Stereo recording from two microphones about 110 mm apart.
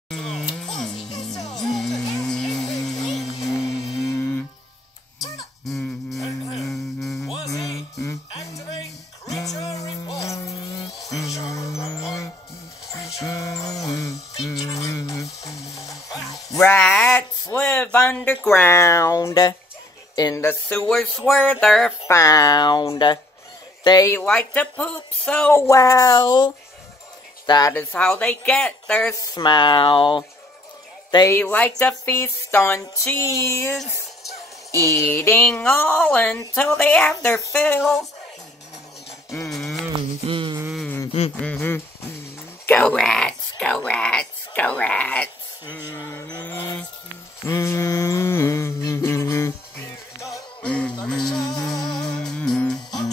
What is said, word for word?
Rats live underground, in the sewers where they're found. They like to poop so well, that is how they get their smell. They like to feast on cheese, eating all until they have their fill. Go rats, go rats, go rats.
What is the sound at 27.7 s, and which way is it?
Speech, 15° left (ahead or behind).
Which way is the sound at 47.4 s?
25° left (ahead or behind).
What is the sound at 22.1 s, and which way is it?
Speech, 30° left (ahead or behind).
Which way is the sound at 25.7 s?
30° left (ahead or behind).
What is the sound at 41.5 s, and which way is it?
Speech, 20° left (ahead or behind).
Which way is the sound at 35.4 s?
15° left (ahead or behind).